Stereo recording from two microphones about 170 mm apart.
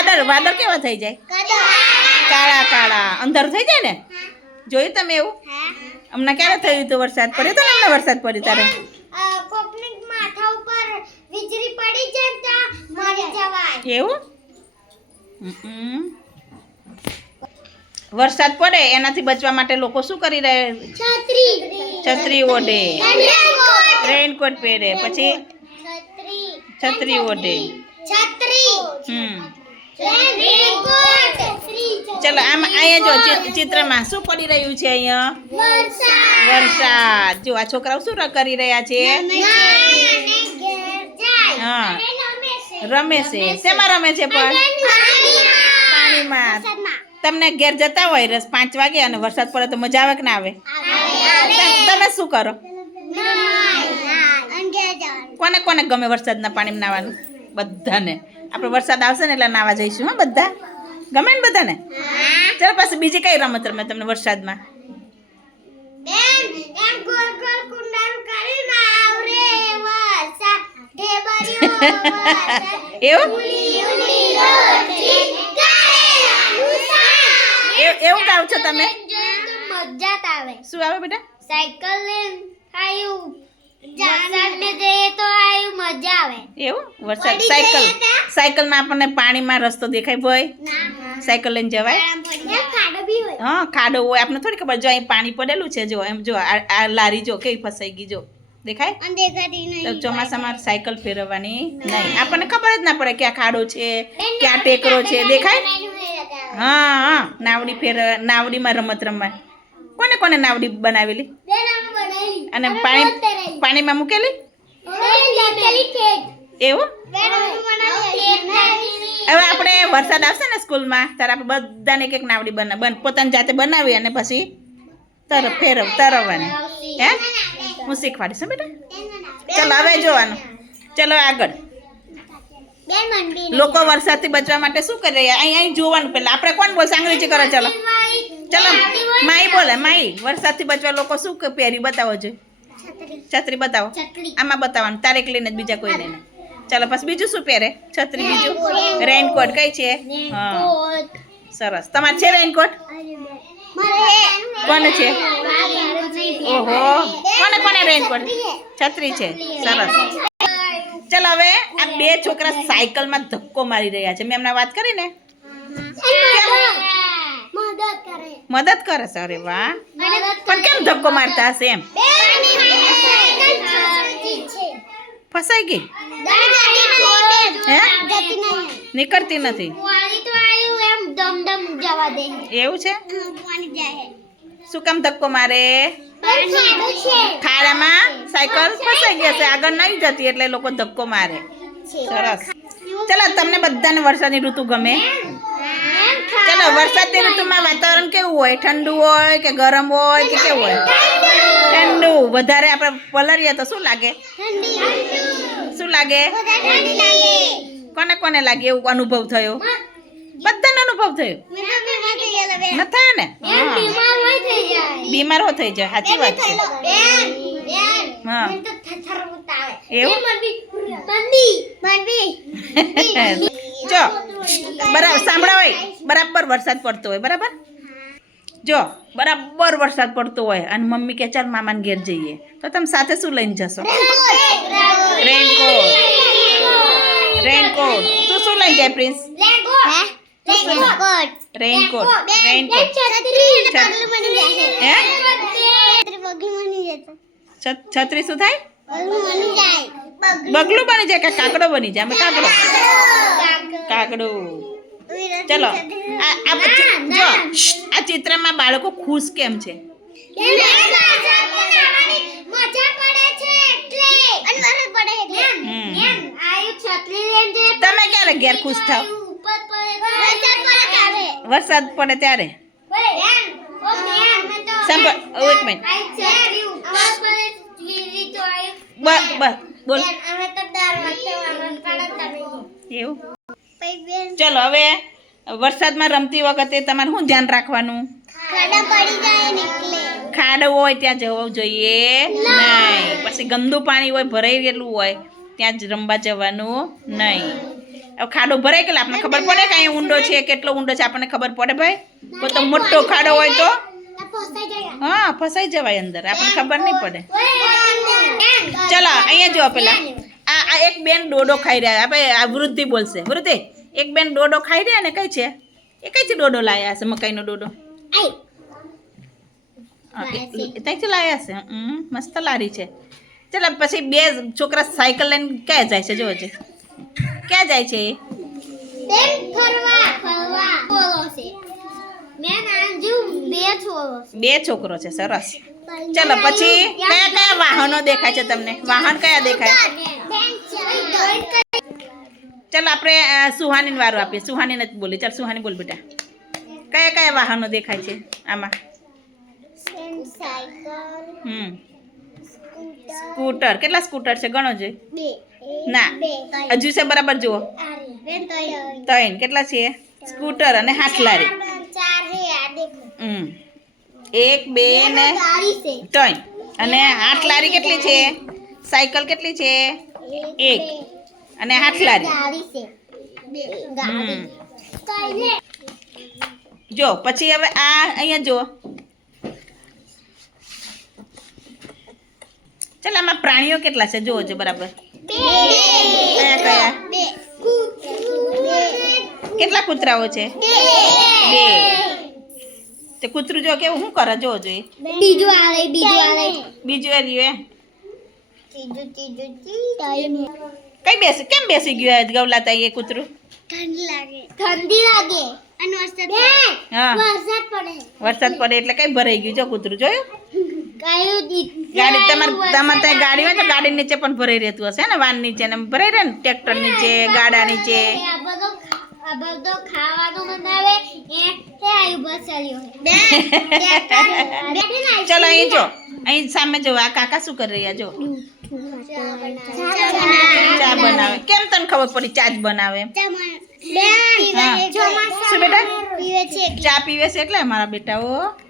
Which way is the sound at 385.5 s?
85° right.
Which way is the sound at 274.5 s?
20° right (ahead or behind).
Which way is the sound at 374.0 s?
20° left (ahead or behind).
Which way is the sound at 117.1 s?
45° right (ahead or behind).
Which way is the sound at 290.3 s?
10° right (ahead or behind).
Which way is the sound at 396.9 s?
5° right (ahead or behind).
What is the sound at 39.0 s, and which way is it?
A child's voice, 40° right (ahead or behind).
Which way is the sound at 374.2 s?
5° right (ahead or behind).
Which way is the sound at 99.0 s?
55° right (ahead or behind).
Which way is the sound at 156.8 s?
Centre (ahead or behind).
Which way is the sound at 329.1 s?
25° right (ahead or behind).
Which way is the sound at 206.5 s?
55° right (ahead or behind).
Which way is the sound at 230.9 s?
10° right (ahead or behind).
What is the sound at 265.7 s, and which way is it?
A woman's voice, 5° right (ahead or behind).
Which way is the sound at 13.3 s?
20° right (ahead or behind).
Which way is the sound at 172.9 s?
65° right (ahead or behind).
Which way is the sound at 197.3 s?
10° right (ahead or behind).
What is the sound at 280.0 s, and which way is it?
Child singing, 25° right (ahead or behind).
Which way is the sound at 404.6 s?
10° left (ahead or behind).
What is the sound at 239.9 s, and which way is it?
A child's voice, 5° left (ahead or behind).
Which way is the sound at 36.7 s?
Centre (ahead or behind).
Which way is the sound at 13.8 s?
Centre (ahead or behind).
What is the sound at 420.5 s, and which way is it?
Child singing, 20° left (ahead or behind).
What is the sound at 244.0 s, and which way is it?
A child's voice, 90° right.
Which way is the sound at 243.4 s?
65° right (ahead or behind).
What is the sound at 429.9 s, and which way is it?
A child's voice, 65° right (ahead or behind).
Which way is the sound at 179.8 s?
75° left (ahead or behind).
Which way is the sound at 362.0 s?
90° right.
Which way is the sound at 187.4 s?
5° right (ahead or behind).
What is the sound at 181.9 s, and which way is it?
A child's voice, 15° left (ahead or behind).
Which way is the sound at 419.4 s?
40° left (ahead or behind).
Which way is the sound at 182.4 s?
Centre (ahead or behind).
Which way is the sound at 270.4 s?
90° right.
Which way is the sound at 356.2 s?
5° left (ahead or behind).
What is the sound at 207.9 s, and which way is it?
A woman's voice, 5° right (ahead or behind).